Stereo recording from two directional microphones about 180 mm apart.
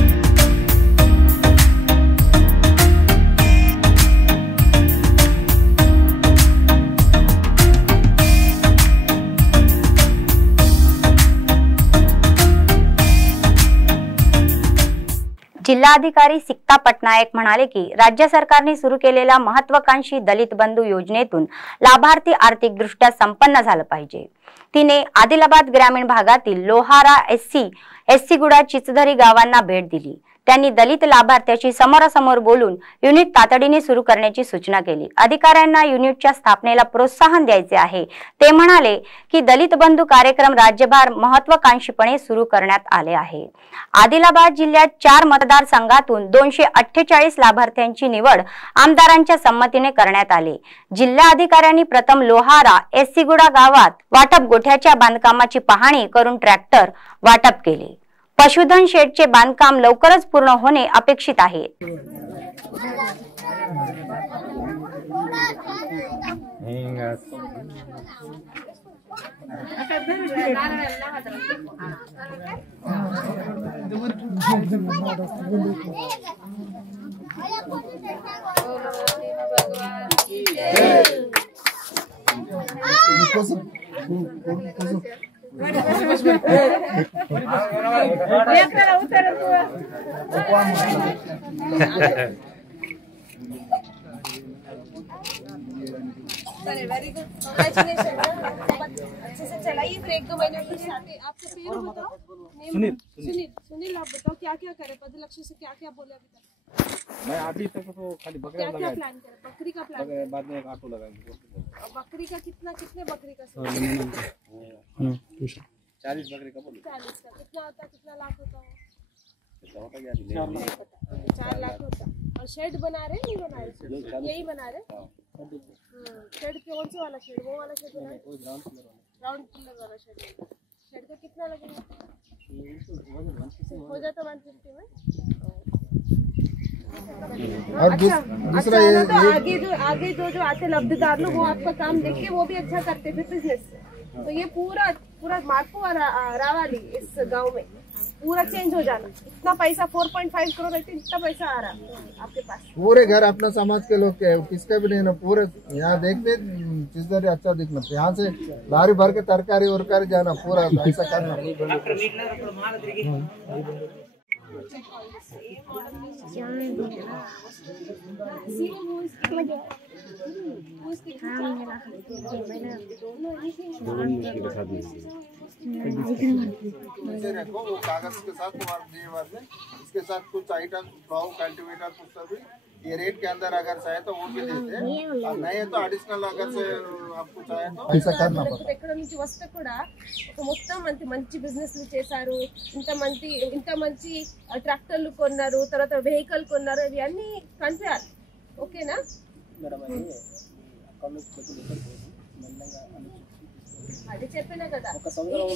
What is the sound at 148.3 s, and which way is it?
A woman's voice, centre (ahead or behind).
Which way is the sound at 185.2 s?
5° right (ahead or behind).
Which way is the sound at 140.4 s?
5° right (ahead or behind).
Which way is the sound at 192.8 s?
10° left (ahead or behind).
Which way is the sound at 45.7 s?
Centre (ahead or behind).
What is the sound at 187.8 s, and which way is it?
Speech, 20° left (ahead or behind).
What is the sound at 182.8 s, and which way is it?
Speech, centre (ahead or behind).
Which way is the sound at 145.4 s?
10° right (ahead or behind).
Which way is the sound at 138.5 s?
50° left (ahead or behind).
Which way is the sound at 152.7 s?
55° left (ahead or behind).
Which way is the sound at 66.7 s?
10° right (ahead or behind).